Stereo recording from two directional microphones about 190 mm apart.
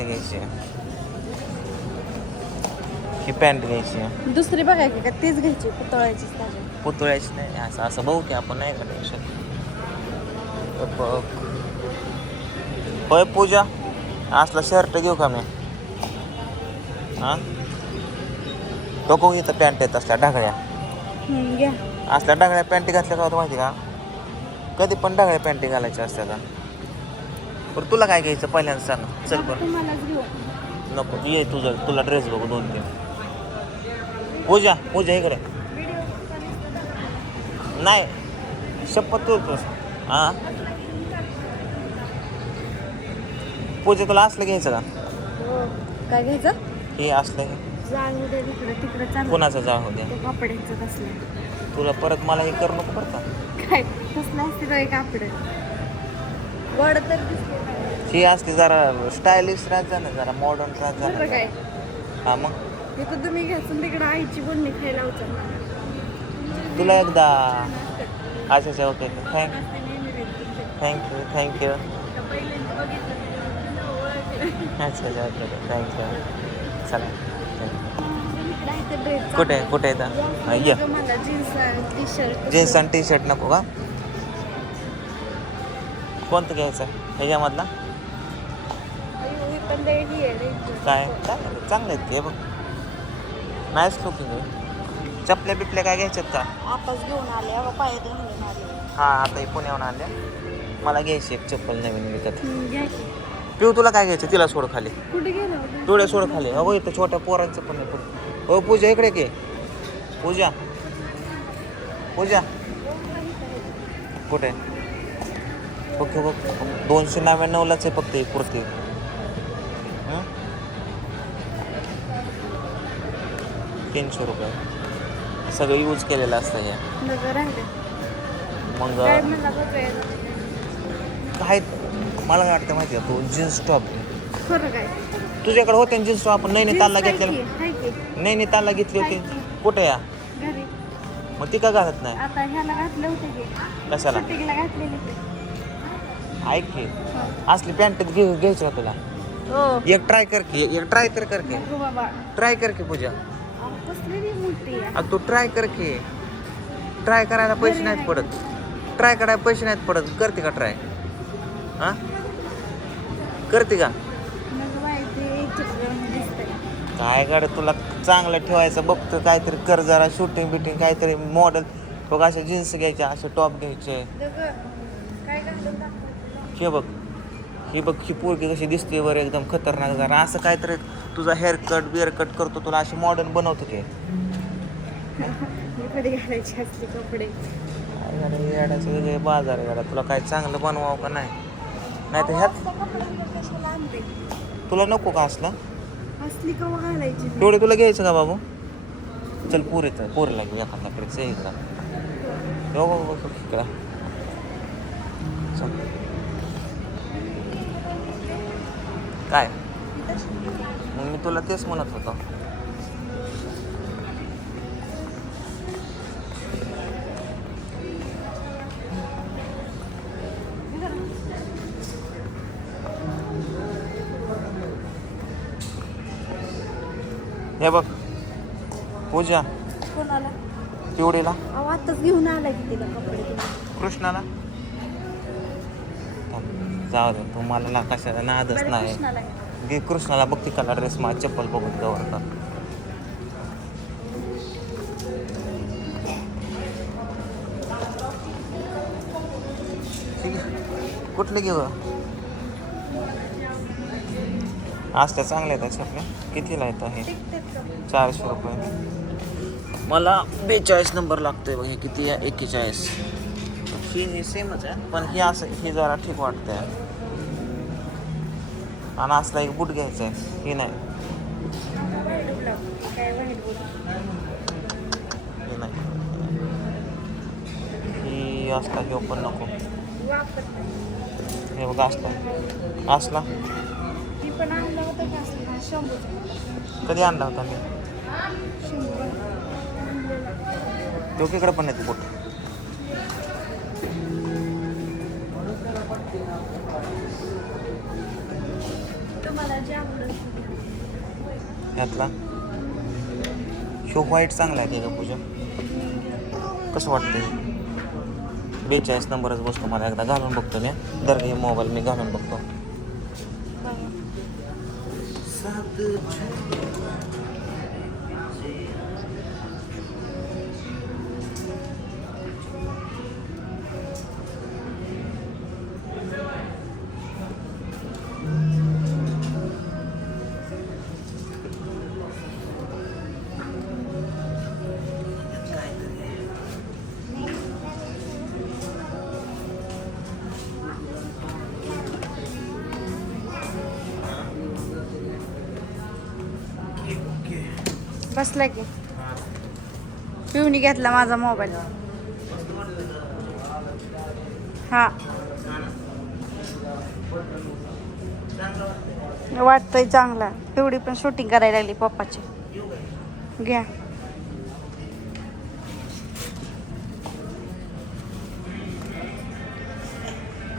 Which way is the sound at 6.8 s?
15° right (ahead or behind).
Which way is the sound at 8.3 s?
20° right (ahead or behind).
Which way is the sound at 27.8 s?
10° right (ahead or behind).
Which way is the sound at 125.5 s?
35° right (ahead or behind).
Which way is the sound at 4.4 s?
40° left (ahead or behind).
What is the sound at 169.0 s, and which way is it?
Speech, 25° right (ahead or behind).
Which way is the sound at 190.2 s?
15° right (ahead or behind).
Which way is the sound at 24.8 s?
20° right (ahead or behind).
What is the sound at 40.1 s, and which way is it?
A man's voice, 10° right (ahead or behind).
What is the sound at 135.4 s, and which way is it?
Speech, 40° right (ahead or behind).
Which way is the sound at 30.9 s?
30° right (ahead or behind).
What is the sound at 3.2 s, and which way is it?
A man's voice, 10° right (ahead or behind).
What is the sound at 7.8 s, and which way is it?
Speech, 35° right (ahead or behind).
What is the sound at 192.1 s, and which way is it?
Speech, 25° right (ahead or behind).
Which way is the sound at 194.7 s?
45° right (ahead or behind).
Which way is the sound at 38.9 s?
40° right (ahead or behind).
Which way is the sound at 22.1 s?
20° right (ahead or behind).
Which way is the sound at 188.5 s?
45° right (ahead or behind).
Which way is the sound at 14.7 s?
15° right (ahead or behind).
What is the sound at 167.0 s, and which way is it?
Speech, 30° right (ahead or behind).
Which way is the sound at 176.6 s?
35° right (ahead or behind).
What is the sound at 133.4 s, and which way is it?
Speech, 60° right (ahead or behind).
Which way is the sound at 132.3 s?
45° right (ahead or behind).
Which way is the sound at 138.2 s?
45° right (ahead or behind).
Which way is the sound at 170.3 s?
35° right (ahead or behind).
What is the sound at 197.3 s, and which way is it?
Speech, 40° right (ahead or behind).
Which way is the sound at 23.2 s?
15° right (ahead or behind).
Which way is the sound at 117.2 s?
30° right (ahead or behind).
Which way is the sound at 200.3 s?
25° right (ahead or behind).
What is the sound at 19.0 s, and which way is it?
A man's voice, 20° right (ahead or behind).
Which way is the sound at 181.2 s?
20° right (ahead or behind).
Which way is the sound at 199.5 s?
50° right (ahead or behind).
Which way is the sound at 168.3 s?
40° right (ahead or behind).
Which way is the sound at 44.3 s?
25° right (ahead or behind).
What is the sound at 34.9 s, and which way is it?
A man's voice, 45° right (ahead or behind).